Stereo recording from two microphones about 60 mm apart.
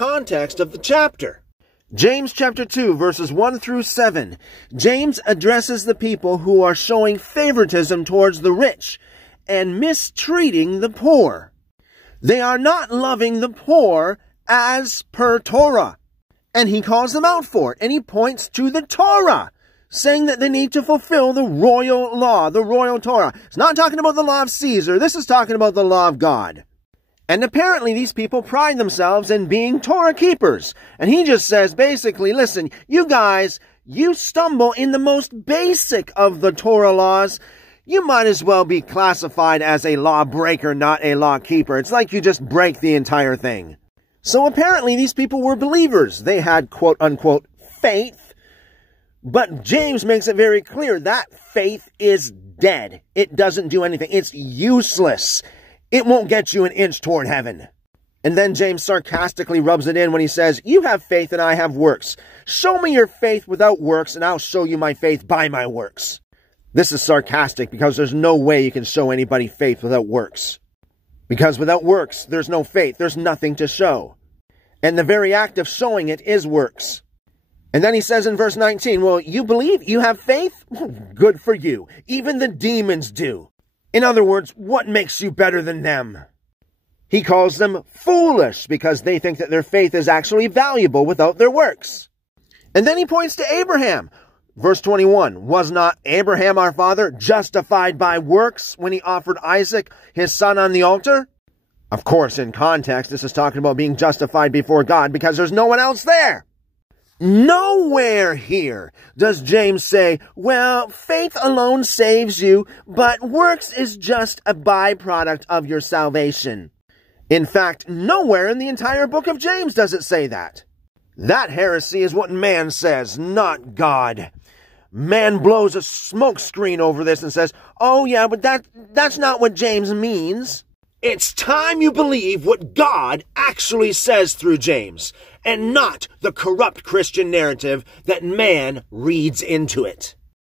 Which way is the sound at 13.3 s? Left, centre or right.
Left.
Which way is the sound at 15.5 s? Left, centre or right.
Left.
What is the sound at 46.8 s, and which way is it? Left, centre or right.
A woman's voice, left.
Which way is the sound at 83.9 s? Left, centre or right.
Left.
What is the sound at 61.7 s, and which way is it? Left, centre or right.
Speech, left.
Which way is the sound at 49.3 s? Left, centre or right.
Left.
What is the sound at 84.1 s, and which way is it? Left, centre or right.
Speech, left.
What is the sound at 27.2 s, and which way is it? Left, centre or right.
Speech, left.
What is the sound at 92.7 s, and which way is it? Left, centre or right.
Speech, left.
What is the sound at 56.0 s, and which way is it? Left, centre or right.
Speech, left.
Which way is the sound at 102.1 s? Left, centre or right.
Left.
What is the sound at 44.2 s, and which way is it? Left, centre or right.
Speech, left.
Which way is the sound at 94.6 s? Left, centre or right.
Left.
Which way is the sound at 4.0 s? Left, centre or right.
Left.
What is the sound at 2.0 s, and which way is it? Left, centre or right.
Speech, left.